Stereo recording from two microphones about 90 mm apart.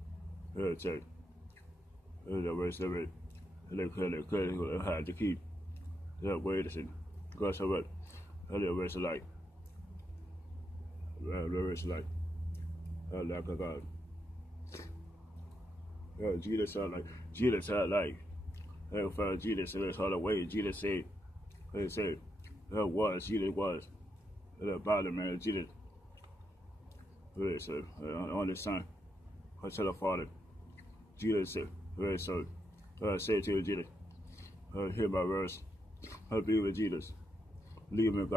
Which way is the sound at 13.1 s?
35° left (ahead or behind).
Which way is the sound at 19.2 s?
30° left (ahead or behind).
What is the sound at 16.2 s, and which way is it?
Speech, 30° left (ahead or behind).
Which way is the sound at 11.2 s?
40° left (ahead or behind).